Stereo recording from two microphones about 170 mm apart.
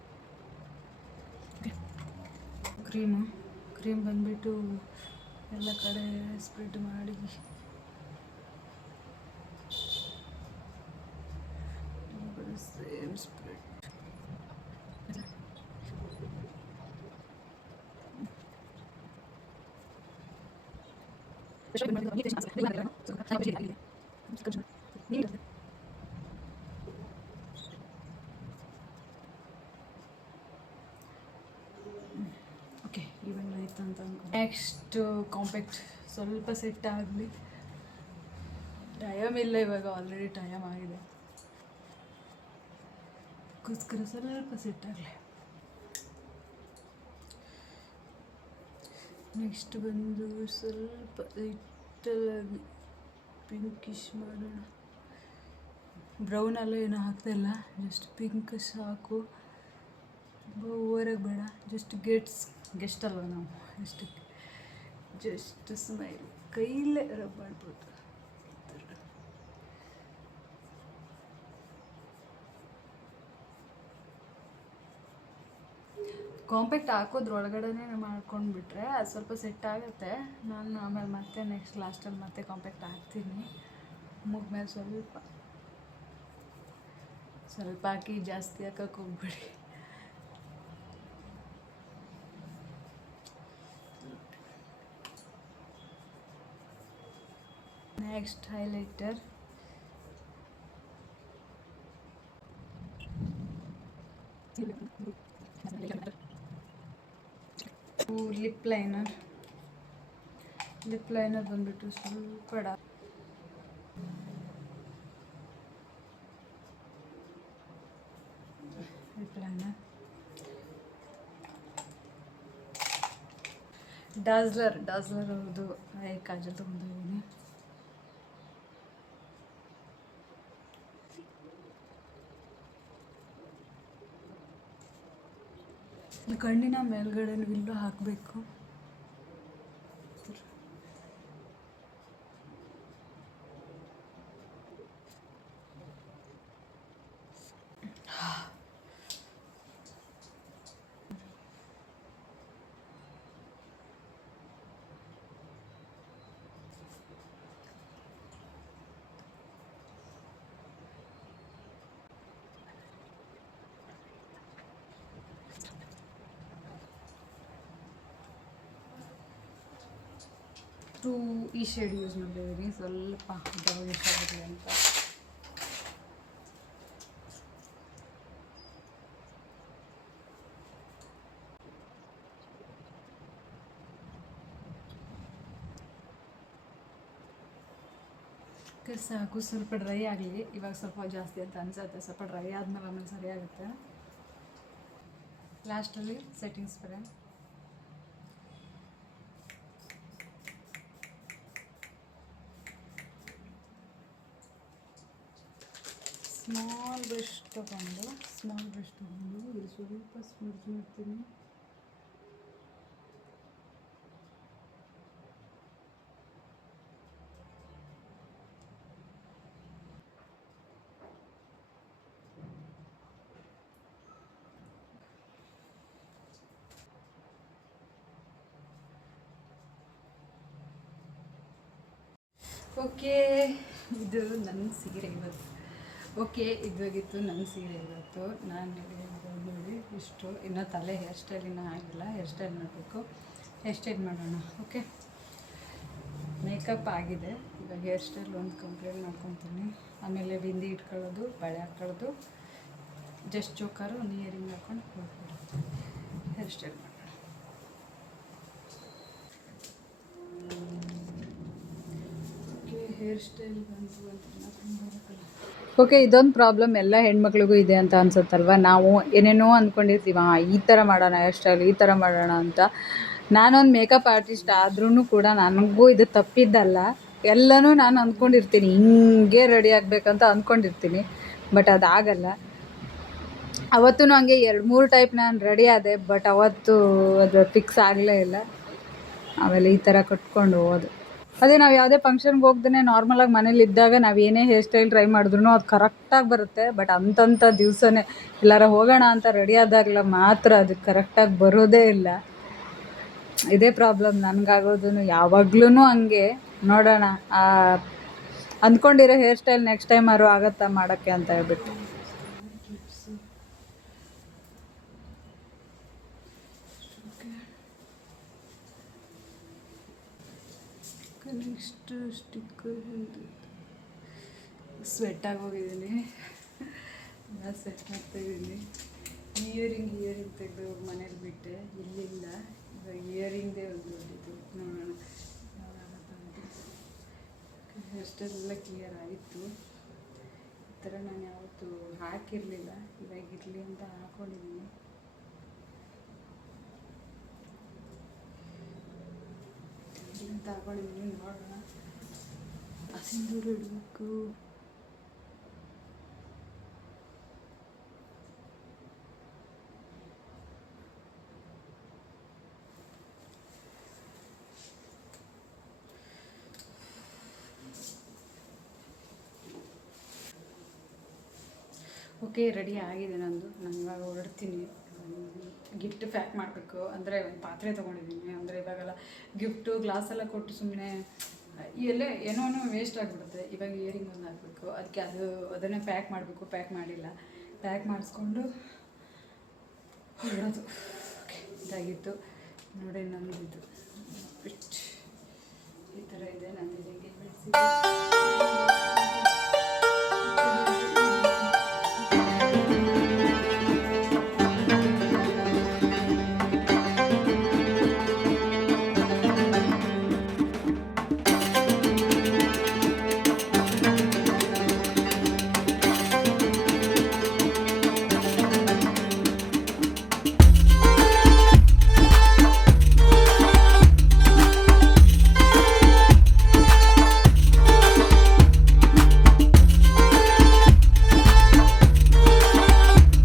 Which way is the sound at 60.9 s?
15° left (ahead or behind).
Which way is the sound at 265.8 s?
25° left (ahead or behind).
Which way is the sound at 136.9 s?
5° left (ahead or behind).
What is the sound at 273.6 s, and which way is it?
Speech, 25° left (ahead or behind).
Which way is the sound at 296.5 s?
25° left (ahead or behind).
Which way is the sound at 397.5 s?
Centre (ahead or behind).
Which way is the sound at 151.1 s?
Centre (ahead or behind).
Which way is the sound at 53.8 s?
Centre (ahead or behind).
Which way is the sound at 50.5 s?
Centre (ahead or behind).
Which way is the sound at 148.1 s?
5° left (ahead or behind).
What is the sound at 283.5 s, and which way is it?
Speech, 25° left (ahead or behind).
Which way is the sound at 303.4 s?
30° left (ahead or behind).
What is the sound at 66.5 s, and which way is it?
A woman's voice, centre (ahead or behind).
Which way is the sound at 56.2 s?
10° left (ahead or behind).